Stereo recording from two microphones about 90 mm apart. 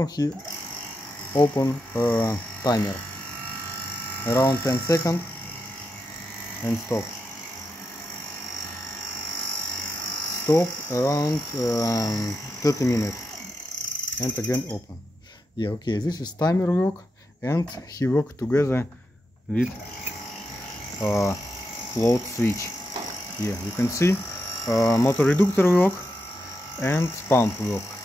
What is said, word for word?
He open uh, timer around ten seconds and stop. Stop around um, thirty minutes and again open. Yeah, okay, this is timer work, and he work together with uh, float switch. Yeah, you can see uh, motor reductor work and pump work.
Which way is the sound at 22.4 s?
30° left (ahead or behind).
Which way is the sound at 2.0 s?
20° left (ahead or behind).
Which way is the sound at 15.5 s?
65° left (ahead or behind).